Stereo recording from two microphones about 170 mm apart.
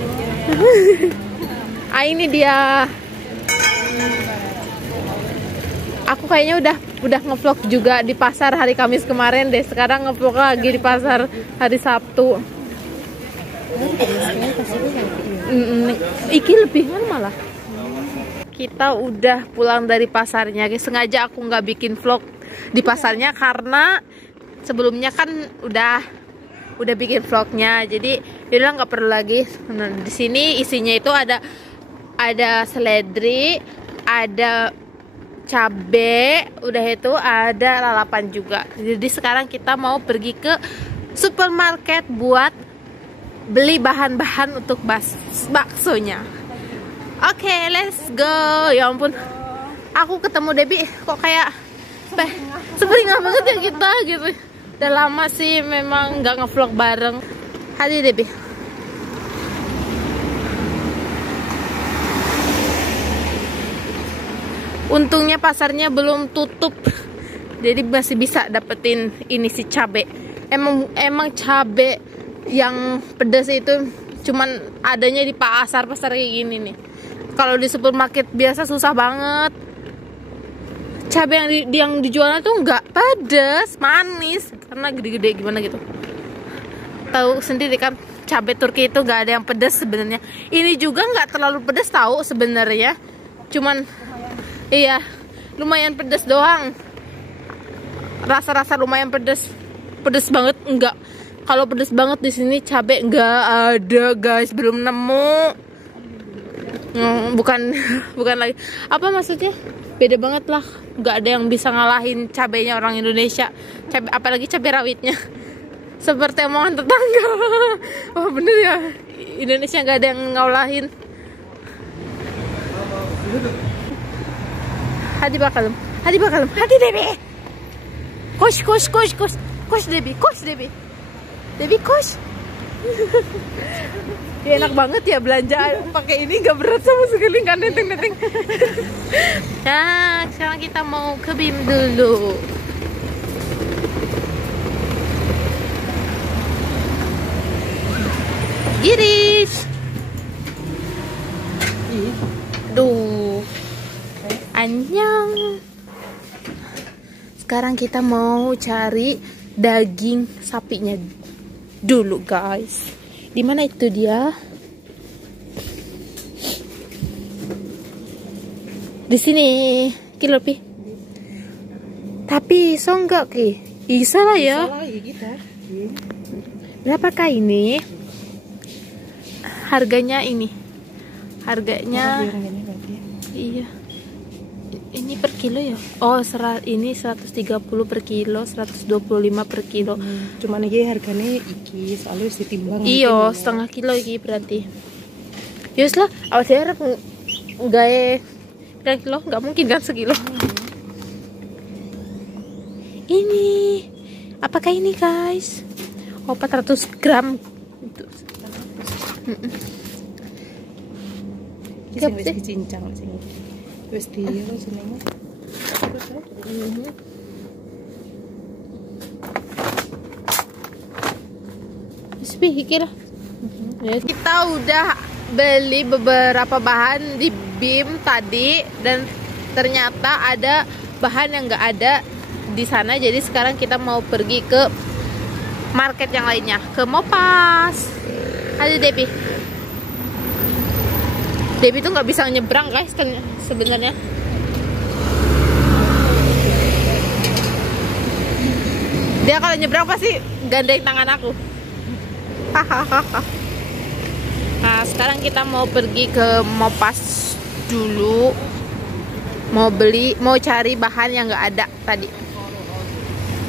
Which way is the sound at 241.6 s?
20° right (ahead or behind).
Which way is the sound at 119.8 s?
25° right (ahead or behind).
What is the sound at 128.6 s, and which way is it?
Speech, 5° right (ahead or behind).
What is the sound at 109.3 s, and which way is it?
Speech, 45° right (ahead or behind).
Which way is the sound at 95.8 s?
25° right (ahead or behind).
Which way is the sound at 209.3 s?
15° right (ahead or behind).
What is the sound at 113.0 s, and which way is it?
A woman's voice, 30° right (ahead or behind).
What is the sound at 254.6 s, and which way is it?
Speech, 35° right (ahead or behind).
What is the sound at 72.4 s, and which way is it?
A woman's voice, 15° right (ahead or behind).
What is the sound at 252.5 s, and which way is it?
Speech, 15° right (ahead or behind).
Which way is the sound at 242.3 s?
40° right (ahead or behind).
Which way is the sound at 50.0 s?
20° right (ahead or behind).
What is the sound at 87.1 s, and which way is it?
A woman's voice, 5° right (ahead or behind).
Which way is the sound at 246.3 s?
60° right (ahead or behind).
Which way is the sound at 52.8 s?
15° right (ahead or behind).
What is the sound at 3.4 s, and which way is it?
Music, 60° left (ahead or behind).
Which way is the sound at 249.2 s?
15° right (ahead or behind).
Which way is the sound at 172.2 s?
15° right (ahead or behind).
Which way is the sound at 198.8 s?
5° right (ahead or behind).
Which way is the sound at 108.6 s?
25° right (ahead or behind).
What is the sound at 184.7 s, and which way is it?
A woman's voice, 15° left (ahead or behind).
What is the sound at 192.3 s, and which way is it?
Speech, 55° right (ahead or behind).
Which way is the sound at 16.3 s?
5° left (ahead or behind).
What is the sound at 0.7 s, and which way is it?
A woman's voice, 15° left (ahead or behind).